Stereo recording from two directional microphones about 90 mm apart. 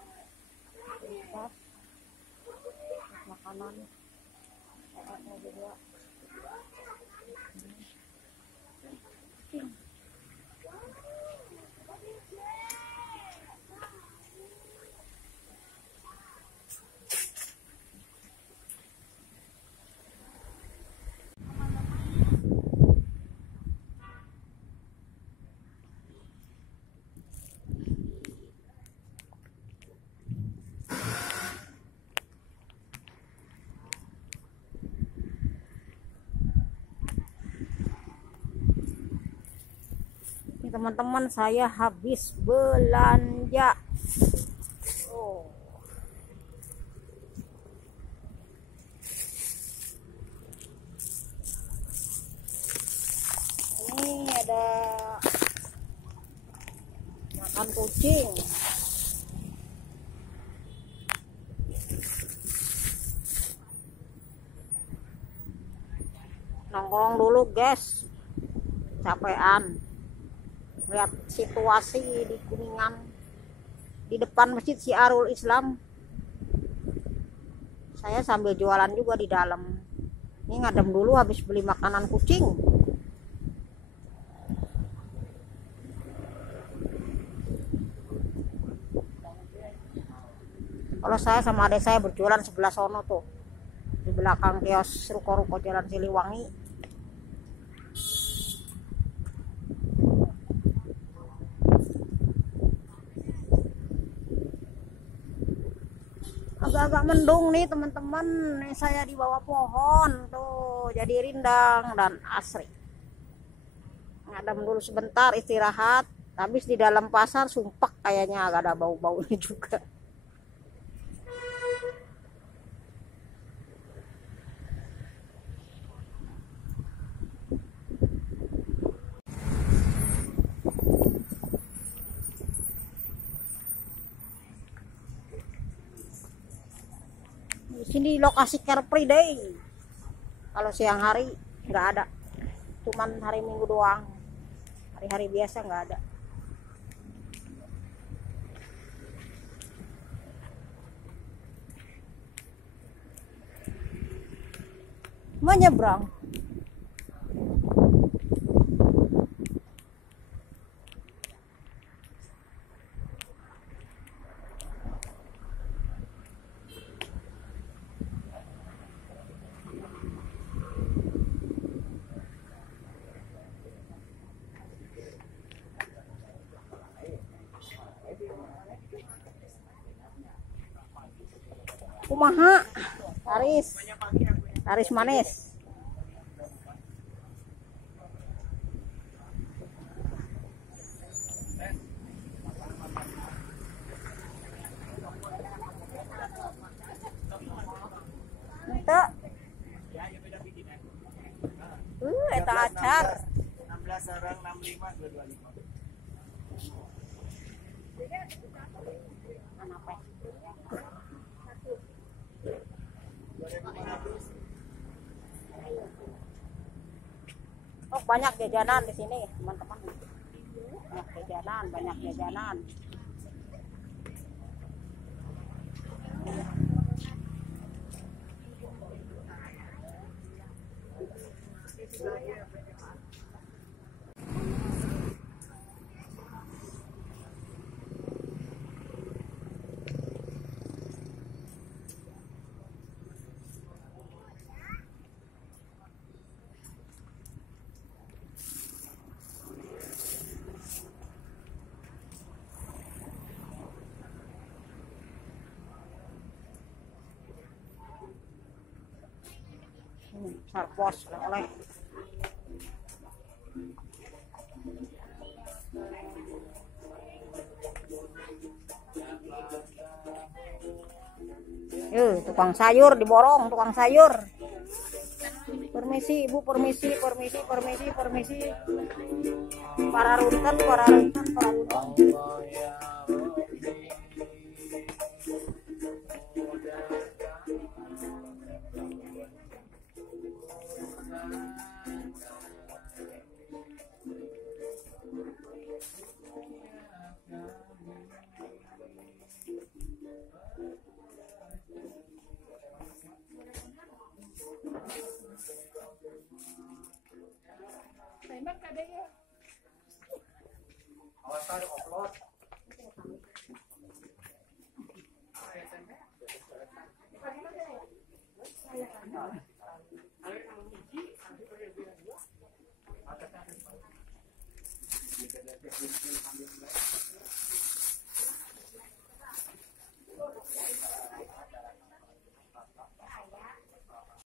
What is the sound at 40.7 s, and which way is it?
Speech, 15° left (ahead or behind).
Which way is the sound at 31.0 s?
Centre (ahead or behind).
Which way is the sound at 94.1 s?
Centre (ahead or behind).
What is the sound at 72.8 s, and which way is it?
Speech, centre (ahead or behind).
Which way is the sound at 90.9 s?
5° left (ahead or behind).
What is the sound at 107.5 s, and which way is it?
A woman's voice, centre (ahead or behind).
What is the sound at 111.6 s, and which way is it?
Speech, 20° left (ahead or behind).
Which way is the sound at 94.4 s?
15° left (ahead or behind).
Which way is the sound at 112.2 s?
5° left (ahead or behind).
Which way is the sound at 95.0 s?
Centre (ahead or behind).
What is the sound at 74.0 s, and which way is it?
Speech, 5° right (ahead or behind).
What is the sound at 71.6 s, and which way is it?
Speech, 10° left (ahead or behind).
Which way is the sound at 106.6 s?
Centre (ahead or behind).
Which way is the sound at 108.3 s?
30° right (ahead or behind).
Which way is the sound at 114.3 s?
5° right (ahead or behind).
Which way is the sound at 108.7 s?
35° left (ahead or behind).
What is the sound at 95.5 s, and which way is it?
A woman's voice, 5° left (ahead or behind).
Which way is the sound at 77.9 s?
5° left (ahead or behind).